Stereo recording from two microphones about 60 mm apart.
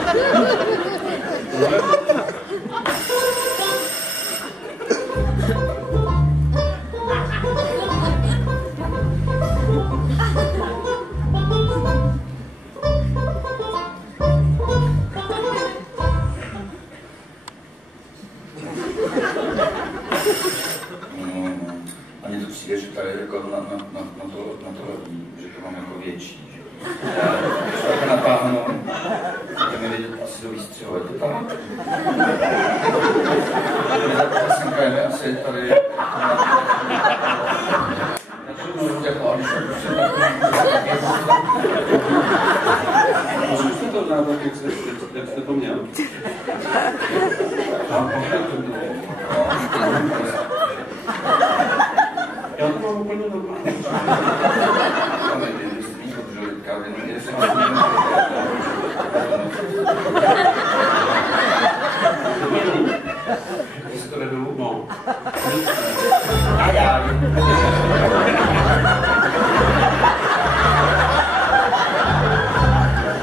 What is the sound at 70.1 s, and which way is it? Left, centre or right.
Chuckle, centre.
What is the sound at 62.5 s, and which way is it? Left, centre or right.
Chatter, centre.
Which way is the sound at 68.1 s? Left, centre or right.
Centre.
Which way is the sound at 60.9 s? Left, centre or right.
Left.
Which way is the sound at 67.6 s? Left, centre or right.
Centre.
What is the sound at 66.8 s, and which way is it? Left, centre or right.
Chatter, centre.